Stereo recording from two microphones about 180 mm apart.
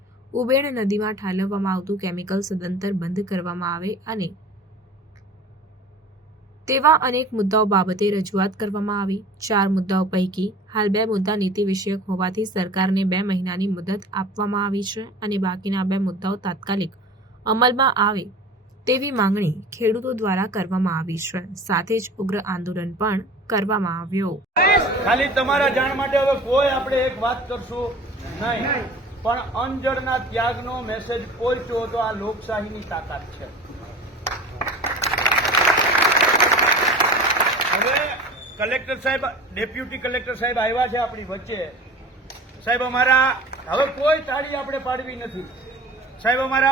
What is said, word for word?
ઉબેણ નદીમાં ઠાલવવામાં આવતું કેમિકલ સદંતર બંધ કરવામાં આવે અને તેવા અનેક મુદ્દાઓ બાબતે રજૂઆત કરવામાં આવી। ચાર મુદ્દાઓ પૈકી હાલ બે મુદ્દા નીતિ વિષયક હોવાથી સરકારને બે મહિનાની મુદત આપવામાં આવી છે અને બાકીના બે મુદ્દાઓ તાત્કાલિક અમલમાં આવે તેવી માંગણી ખેડૂતો દ્વારા કરવામાં આવી છે। સાથે જ ઉગ્ર આંદોલન પણ કરવામાં આવ્યો। ખાલી તમારા જાણ માટે હવે કોઈ આપણે એક વાત કરશું નહીં, પણ અંજળના ત્યાગનો મેસેજ પહોંચ્યો તો આ લોકશાહીની તાકાત છે। હવે કલેક્ટર સાહેબ, ડેપ્યુટી કલેક્ટર સાહેબ આવ્યા છે આપણી વચ્ચે। સાહેબ અમારા હવે કોઈ તાળી આપણે પાડવી નથી સાહેબ, અમારા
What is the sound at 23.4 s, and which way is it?
A woman's voice, 20° right (ahead or behind).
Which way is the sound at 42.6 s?
10° left (ahead or behind).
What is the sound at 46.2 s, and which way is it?
A man's voice, 10° left (ahead or behind).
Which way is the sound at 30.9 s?
10° left (ahead or behind).